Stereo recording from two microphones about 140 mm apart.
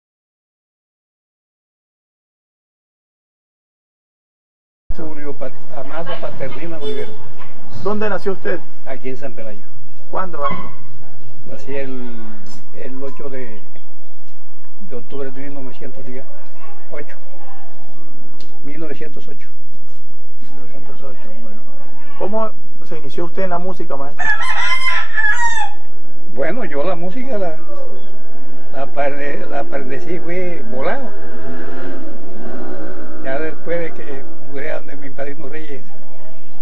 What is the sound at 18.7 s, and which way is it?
A man's voice, 5° left (ahead or behind).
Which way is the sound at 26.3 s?
5° left (ahead or behind).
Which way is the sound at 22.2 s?
25° left (ahead or behind).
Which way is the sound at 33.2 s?
5° left (ahead or behind).